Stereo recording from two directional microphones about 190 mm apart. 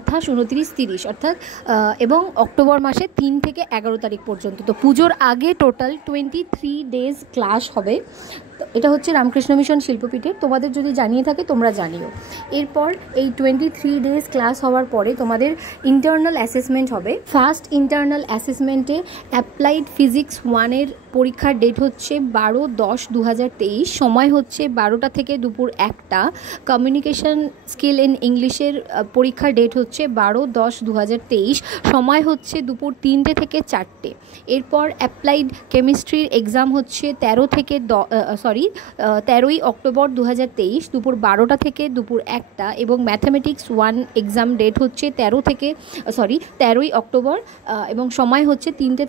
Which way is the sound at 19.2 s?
40° right (ahead or behind).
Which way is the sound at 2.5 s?
55° right (ahead or behind).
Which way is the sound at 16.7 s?
15° right (ahead or behind).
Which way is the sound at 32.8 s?
50° right (ahead or behind).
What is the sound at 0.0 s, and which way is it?
A woman's voice, 40° right (ahead or behind).